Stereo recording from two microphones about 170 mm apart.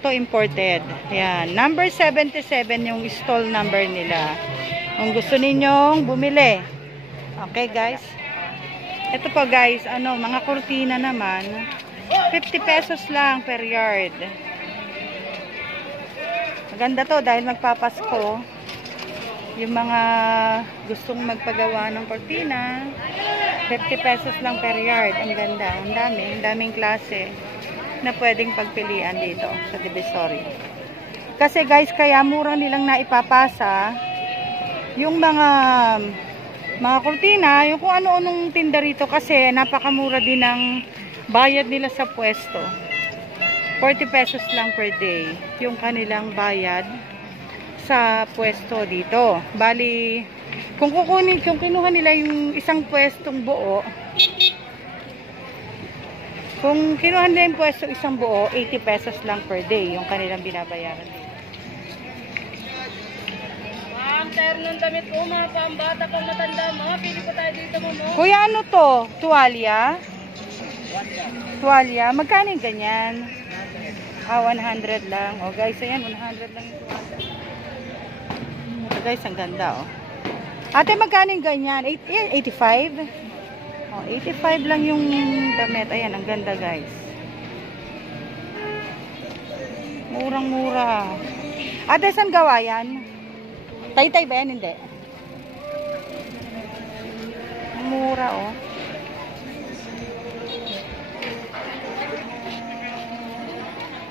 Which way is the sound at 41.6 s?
10° right (ahead or behind).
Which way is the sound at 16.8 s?
10° right (ahead or behind).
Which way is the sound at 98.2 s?
Centre (ahead or behind).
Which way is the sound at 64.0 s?
35° left (ahead or behind).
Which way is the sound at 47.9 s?
15° right (ahead or behind).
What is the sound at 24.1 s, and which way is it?
Speech, 10° right (ahead or behind).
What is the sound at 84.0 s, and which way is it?
Speech, 15° right (ahead or behind).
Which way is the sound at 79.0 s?
10° right (ahead or behind).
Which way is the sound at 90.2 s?
Centre (ahead or behind).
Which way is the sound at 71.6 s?
10° right (ahead or behind).